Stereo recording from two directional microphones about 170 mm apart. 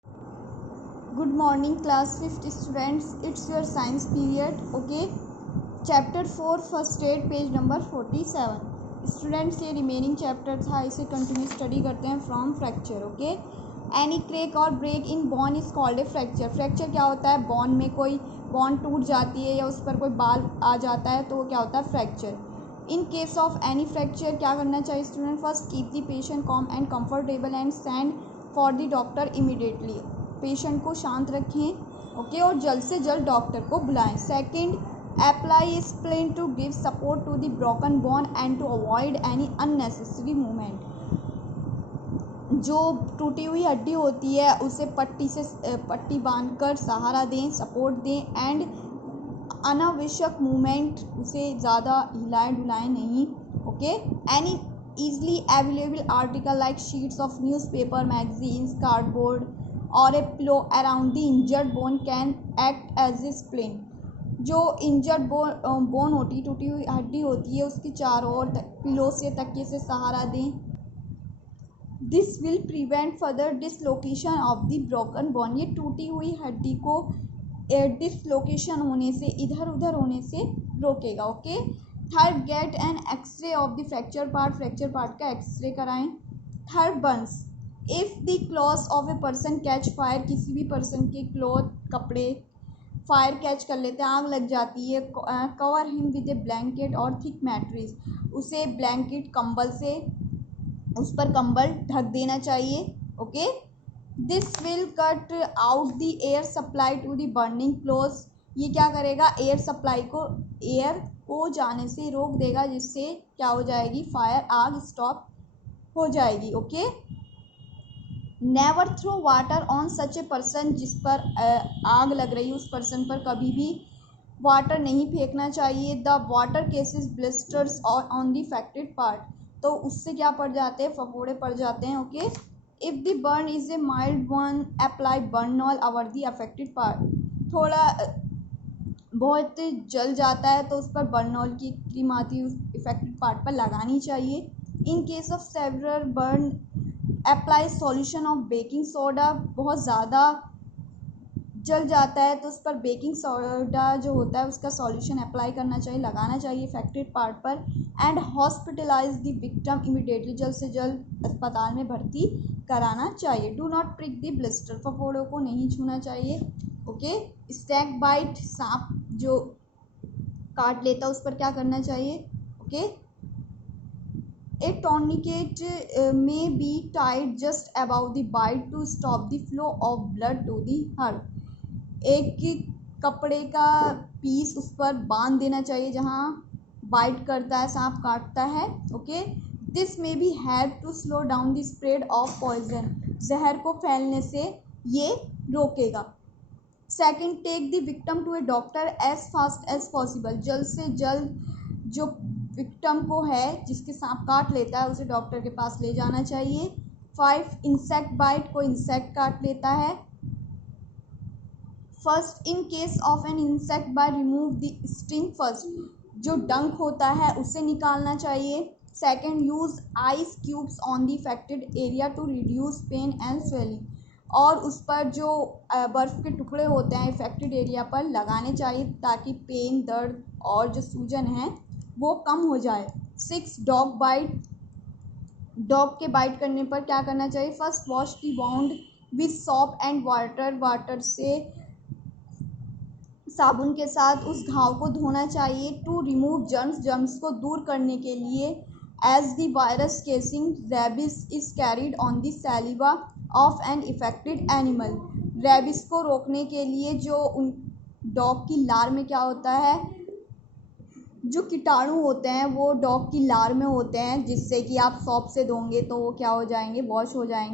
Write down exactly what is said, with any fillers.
Good morning class fifth students, it's your science period. Okay, chapter four first aid page number forty-seven. Students ये remaining chapters था, इसे continue study करते हैं from fracture. Okay, any crack or break in bone is called a fracture. fracture क्या होता है? bone में कोई bone टूट जाती है या उस पर कोई बाल आ जाता है तो वो क्या होता है? fracture. In case of any fracture क्या करना चाहिए student? First keep the patient calm and comfortable and send for the doctor immediately. Patient को शांत रखें ओके और जल्द से जल्द डॉक्टर को बुलाएं. Second, apply spline to give support to the broken bone and to avoid any unnecessary movement. जो टूटी हुई हड्डी होती है उसे पट्टी से पट्टी बांधकर सहारा दें, सपोर्ट दें एंड अनावश्यक मूवमेंट उसे ज़्यादा हिलाएं डुलाएं नहीं. Okay, any easily available article like sheets of newspaper, magazines, cardboard or a pillow around the injured bone can act as a splint. जो इंजर्ड बोन बोन होती टूटी हुई हड्डी होती है उसकी चारों ओर पिलो से तकिए से सहारा दें. This will prevent further dislocation of the broken bone. ये टूटी हुई हड्डी को डिसलोकेशन होने से इधर उधर होने से रोकेगा. Okay. Third, get an x ray of the fracture part. Fracture part का एक्सरे कराएं. Third, Burns. If the cloth of a person catch fire. किसी भी पर्सन के क्लॉथ कपड़े फायर कैच कर लेते हैं, आग लग जाती है. Cover him with A blanket और थिक मैट्रेस. उसे ब्लैंकेट कंबल से उस पर कंबल ढक देना चाहिए. Okay. This will cut out the air supply to the burning clothes. ये क्या करेगा? एयर सप्लाई को एयर को जाने से रोक देगा, जिससे क्या हो जाएगी? फायर आग स्टॉप हो जाएगी. Okay. Never throw water on such a person. जिस पर आग लग रही है उस पर्सन पर कभी भी वाटर नहीं फेंकना चाहिए. The water cases blisters on the affected part. तो उससे क्या पड़ जाते हैं? फफोड़े पड़ जाते हैं. Okay. If the burn is a mild one apply Burnol over the affected part. थोड़ा बहुत जल जाता है तो उस पर बर्नॉल की क्रीम आती है उस इफेक्टेड पार्ट पर लगानी चाहिए. In case of several burn apply solution of baking soda. बहुत ज़्यादा जल जाता है तो उस पर बेकिंग सोडा जो होता है उसका सॉल्यूशन अप्लाई करना चाहिए, लगाना चाहिए इफेक्टेड पार्ट पर. And hospitalise the victim immediately. जल्द से जल्द अस्पताल में भर्ती कराना चाहिए. Do not prick the blister. फफोड़ों को नहीं छूना चाहिए. ओके. Snake bite. सांप जो काट लेता है उस पर क्या करना चाहिए? ओके. ए टॉर्निकेट में be tied just about the bite to stop the flow of blood to the heart. एक कपड़े का पीस उस पर बांध देना चाहिए जहाँ बाइट करता है, सांप काटता है. ओके. दिस में B help to slow down the spread of poison. जहर को फैलने से ये रोकेगा. Second, take the victim to A doctor as fast as possible. जल्द से जल्द जो विक्टिम को है जिसके सांप काट लेता है उसे डॉक्टर के पास ले जाना चाहिए. Five, insect bite. कोई इंसेक्ट काट लेता है. First, in case of an insect bite remove the sting first. जो डंक होता है उसे निकालना चाहिए. Second, use ice cubes on the affected area to reduce pen and swelling. और उस पर जो बर्फ़ के टुकड़े होते हैं इफेक्टेड एरिया पर लगाने चाहिए ताकि पेन, दर्द और जो सूजन है वो कम हो जाए. Six, dog bite. डॉग के बाइट करने पर क्या करना चाहिए? First, wash the wound with shop and water. Water से साबुन के साथ उस घाव को धोना चाहिए. To remove germs. जर्म्स को दूर करने के लिए as the virus casing rabies is carried on the सैलिवा of N affected animal. Rabies को रोकने के लिए जो उन डॉग की लार में क्या होता है, जो कीटाणु होते हैं वो डॉग की लार में होते हैं, जिससे कि आप सॉप से धोंगे तो वो क्या हो जाएंगे? वॉश हो जाएंगे.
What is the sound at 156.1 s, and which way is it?
A woman's voice, 30° left (ahead or behind).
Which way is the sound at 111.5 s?
25° left (ahead or behind).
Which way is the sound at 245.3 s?
25° left (ahead or behind).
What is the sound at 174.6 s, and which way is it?
A woman's voice, 20° left (ahead or behind).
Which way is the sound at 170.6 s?
25° left (ahead or behind).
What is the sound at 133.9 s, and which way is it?
Speech, 25° left (ahead or behind).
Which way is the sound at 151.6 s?
25° left (ahead or behind).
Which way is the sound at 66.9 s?
25° left (ahead or behind).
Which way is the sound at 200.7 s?
20° left (ahead or behind).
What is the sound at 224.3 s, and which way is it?
A woman's voice, 20° left (ahead or behind).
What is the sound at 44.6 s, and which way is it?
A woman's voice, 25° left (ahead or behind).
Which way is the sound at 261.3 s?
20° left (ahead or behind).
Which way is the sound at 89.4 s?
30° left (ahead or behind).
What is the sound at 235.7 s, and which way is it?
A woman's voice, 20° left (ahead or behind).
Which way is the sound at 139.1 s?
25° left (ahead or behind).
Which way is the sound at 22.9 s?
25° left (ahead or behind).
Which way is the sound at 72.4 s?
30° left (ahead or behind).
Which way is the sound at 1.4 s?
25° left (ahead or behind).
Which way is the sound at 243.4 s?
25° left (ahead or behind).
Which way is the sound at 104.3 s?
25° left (ahead or behind).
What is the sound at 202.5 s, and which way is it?
A woman's voice, 25° left (ahead or behind).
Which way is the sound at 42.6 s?
25° left (ahead or behind).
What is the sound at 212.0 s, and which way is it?
A woman's voice, 20° left (ahead or behind).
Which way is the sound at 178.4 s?
20° left (ahead or behind).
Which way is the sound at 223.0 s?
25° left (ahead or behind).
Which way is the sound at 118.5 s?
25° left (ahead or behind).